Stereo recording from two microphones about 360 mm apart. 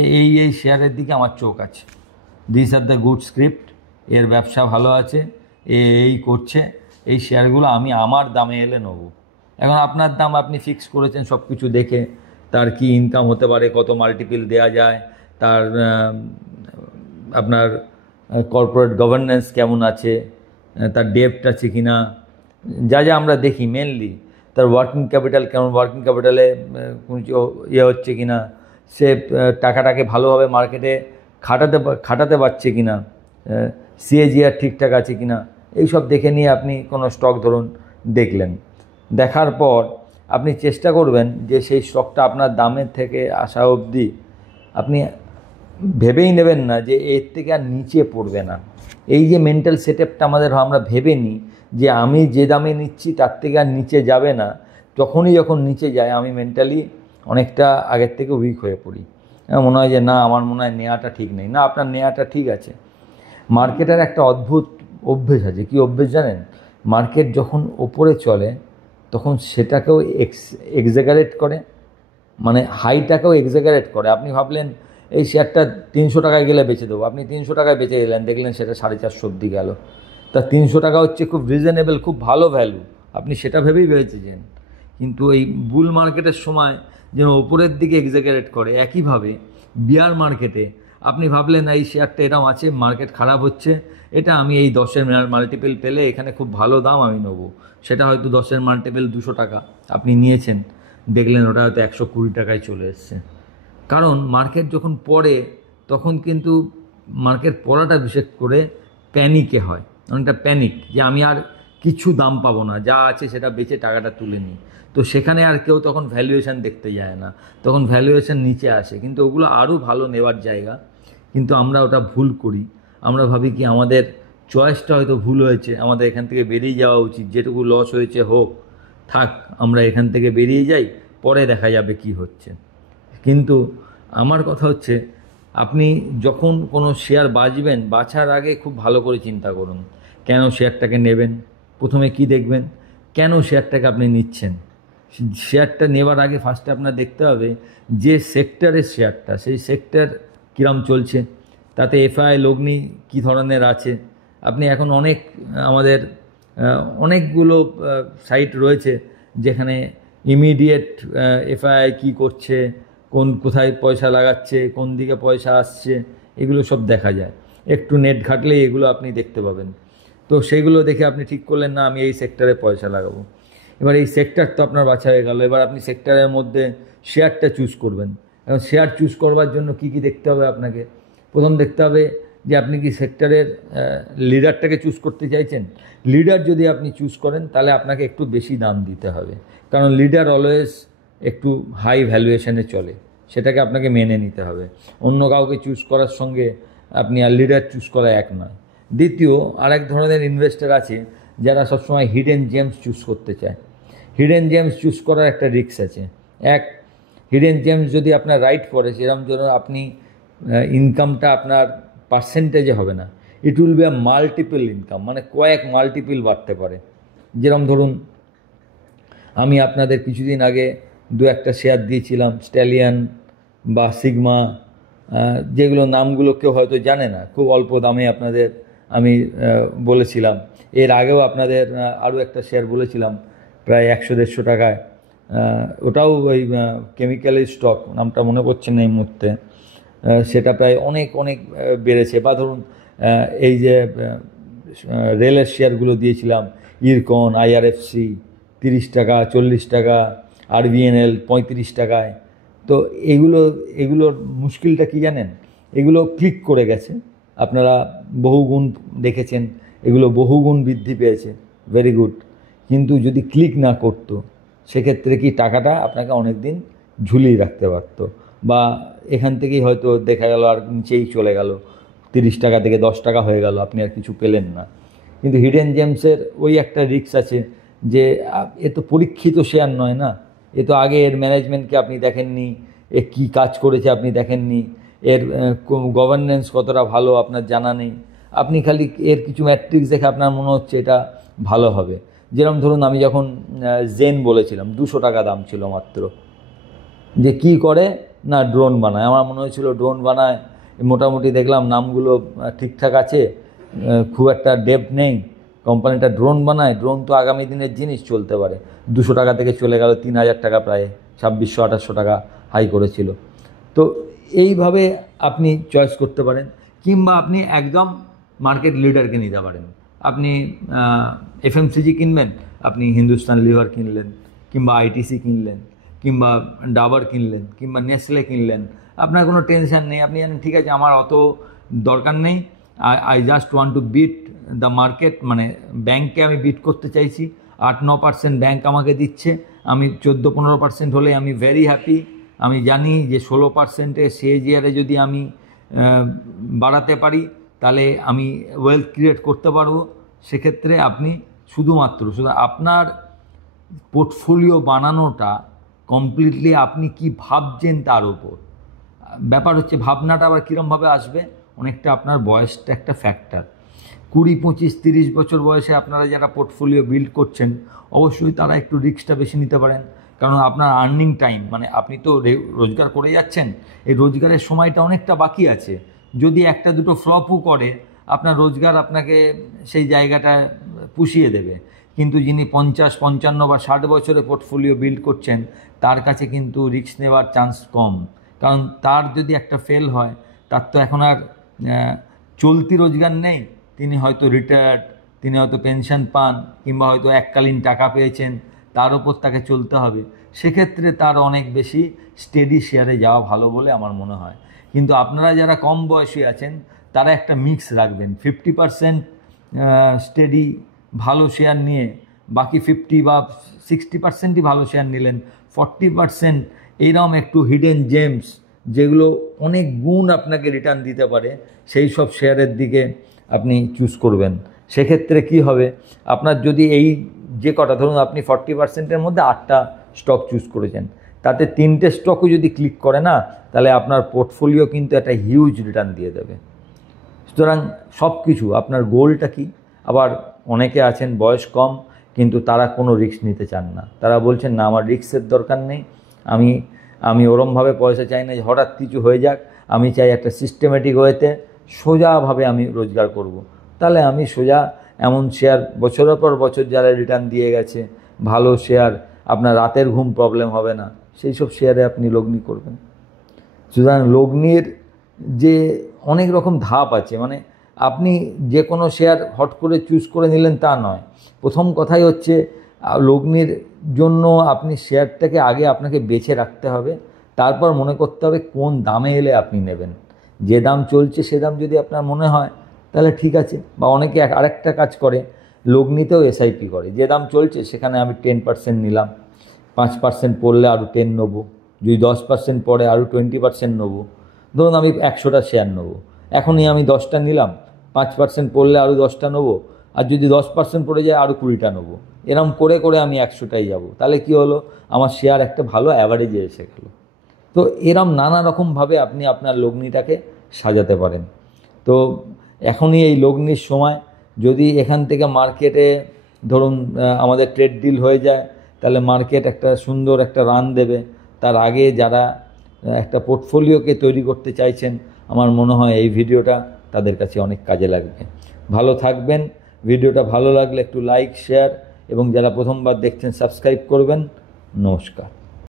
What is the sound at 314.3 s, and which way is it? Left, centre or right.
A man's voice, centre.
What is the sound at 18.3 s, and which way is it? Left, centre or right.
Speech, centre.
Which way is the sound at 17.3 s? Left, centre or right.
Left.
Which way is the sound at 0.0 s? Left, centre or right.
Left.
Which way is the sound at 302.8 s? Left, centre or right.
Centre.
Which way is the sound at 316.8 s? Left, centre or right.
Left.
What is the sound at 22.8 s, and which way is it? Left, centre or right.
Speech, centre.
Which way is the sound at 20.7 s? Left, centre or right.
Left.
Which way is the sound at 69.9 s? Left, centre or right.
Centre.